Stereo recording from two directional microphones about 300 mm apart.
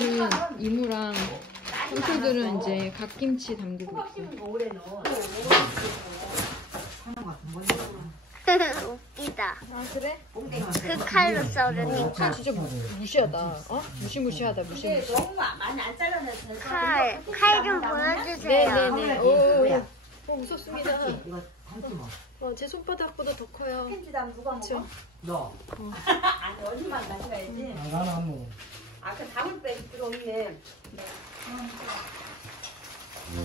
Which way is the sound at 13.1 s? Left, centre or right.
Left.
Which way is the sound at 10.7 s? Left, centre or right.
Centre.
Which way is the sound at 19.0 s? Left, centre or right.
Left.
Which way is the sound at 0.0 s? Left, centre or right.
Centre.